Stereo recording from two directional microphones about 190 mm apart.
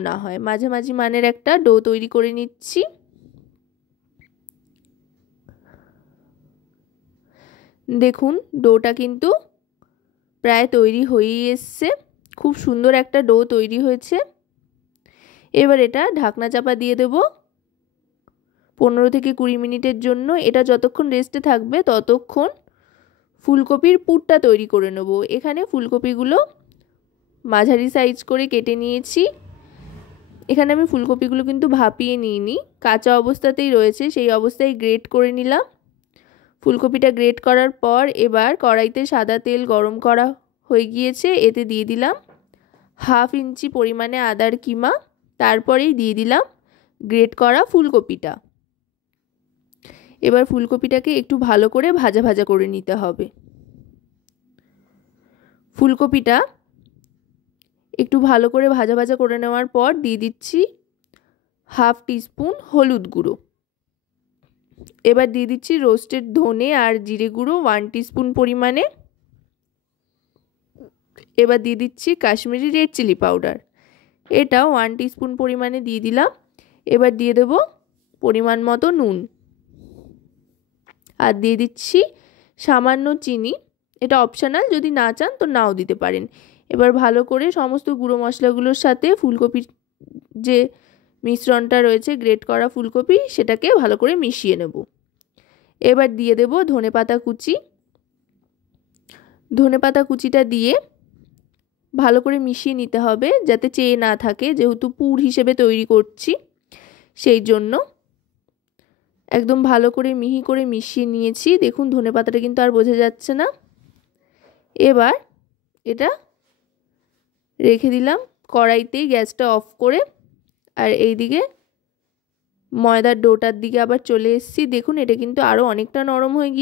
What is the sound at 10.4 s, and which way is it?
A woman's voice, 45° left (ahead or behind).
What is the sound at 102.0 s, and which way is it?
A woman's voice, 45° left (ahead or behind).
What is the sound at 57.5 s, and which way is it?
Speech, 45° left (ahead or behind).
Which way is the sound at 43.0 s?
45° left (ahead or behind).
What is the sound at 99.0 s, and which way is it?
A woman's voice, 45° left (ahead or behind).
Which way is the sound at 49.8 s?
40° left (ahead or behind).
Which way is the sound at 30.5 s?
45° left (ahead or behind).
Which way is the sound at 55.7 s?
45° left (ahead or behind).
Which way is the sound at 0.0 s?
45° left (ahead or behind).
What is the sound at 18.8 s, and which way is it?
Speech, 40° left (ahead or behind).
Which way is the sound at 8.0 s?
40° left (ahead or behind).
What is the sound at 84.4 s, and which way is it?
A woman's voice, 45° left (ahead or behind).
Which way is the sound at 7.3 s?
40° left (ahead or behind).